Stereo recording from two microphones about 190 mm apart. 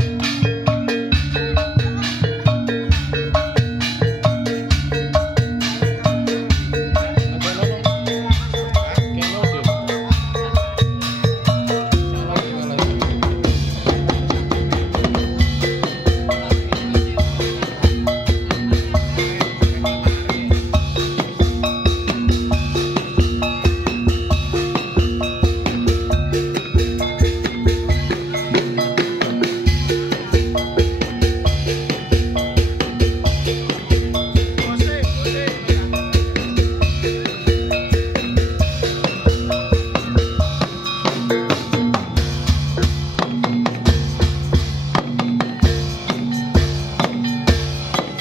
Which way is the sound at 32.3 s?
45° right (ahead or behind).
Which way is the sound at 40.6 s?
5° left (ahead or behind).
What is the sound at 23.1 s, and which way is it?
Music, 40° right (ahead or behind).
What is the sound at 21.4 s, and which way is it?
Music, 40° right (ahead or behind).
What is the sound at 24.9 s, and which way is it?
Music, 35° right (ahead or behind).